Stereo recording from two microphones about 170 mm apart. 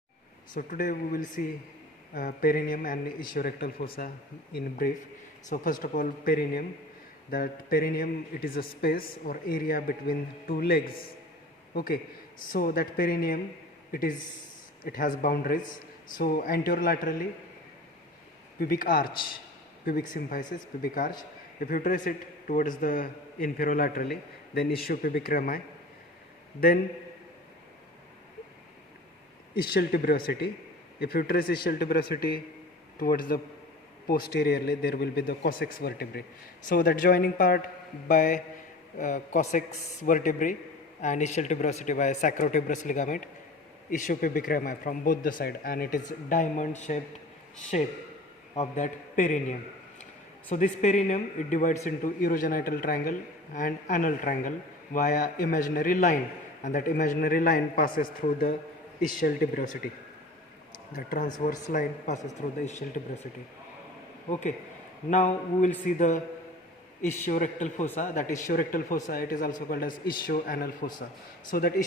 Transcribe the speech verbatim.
So today we will see uh, perineum and ischiorectal fossa in brief. So first of all, perineum. That perineum, it is a space or area between two legs. Okay, so that perineum, it is it has boundaries. So anterolaterally, pubic arch, pubic symphysis, pubic arch. If you trace it towards the inferolaterally, then ischiopubic rami, then ischial tuberosity. If you trace ischial tuberosity towards the posteriorly, there will be the coccyx vertebrae. So that joining part by uh, coccyx vertebrae and ischial tuberosity by sacrotuberous ligament, ischiopubic rami from both the side, and it is diamond shaped shape of that perineum. So this perineum, it divides into urogenital triangle and anal triangle via imaginary line, and that imaginary line passes through the ischial tuberosity. The transverse line passes through the ischial tuberosity. Okay, now we will see the ischiorectal fossa. That ischiorectal fossa, it is also called as ischioanal fossa. So that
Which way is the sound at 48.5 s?
45° left (ahead or behind).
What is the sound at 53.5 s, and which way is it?
A man's voice, 50° left (ahead or behind).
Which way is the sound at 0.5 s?
50° left (ahead or behind).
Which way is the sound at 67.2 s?
50° left (ahead or behind).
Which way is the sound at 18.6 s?
55° left (ahead or behind).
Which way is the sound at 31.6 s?
75° left (ahead or behind).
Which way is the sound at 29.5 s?
65° left (ahead or behind).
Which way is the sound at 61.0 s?
55° left (ahead or behind).